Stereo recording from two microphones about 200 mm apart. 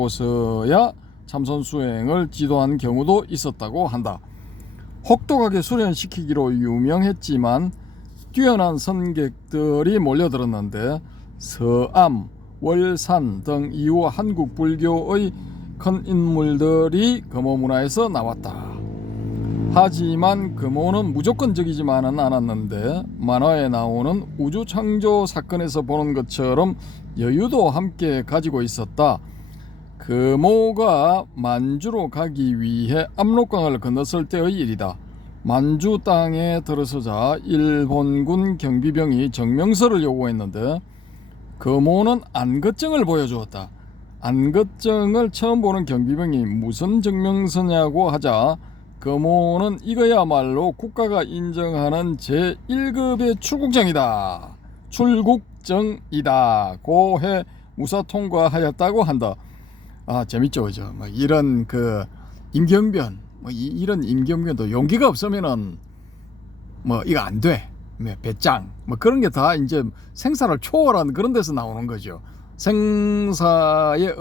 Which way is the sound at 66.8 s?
15° left (ahead or behind).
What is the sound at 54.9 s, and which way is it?
Speech, 30° left (ahead or behind).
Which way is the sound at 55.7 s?
20° left (ahead or behind).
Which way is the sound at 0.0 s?
30° left (ahead or behind).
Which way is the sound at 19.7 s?
20° left (ahead or behind).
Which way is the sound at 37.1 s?
20° left (ahead or behind).